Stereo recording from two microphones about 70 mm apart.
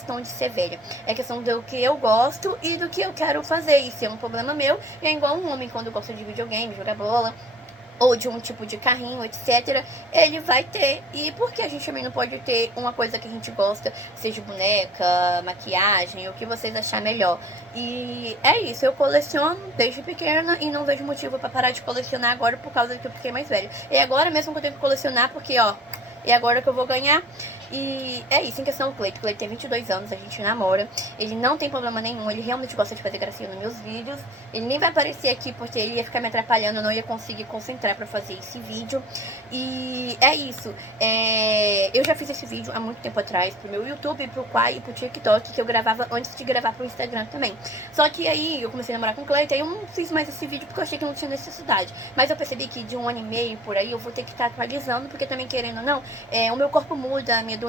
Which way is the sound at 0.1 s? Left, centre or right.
Right.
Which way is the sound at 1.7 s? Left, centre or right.
Right.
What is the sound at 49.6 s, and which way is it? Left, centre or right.
A woman's voice, right.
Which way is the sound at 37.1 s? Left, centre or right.
Right.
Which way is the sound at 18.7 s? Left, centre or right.
Right.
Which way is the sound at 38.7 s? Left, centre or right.
Right.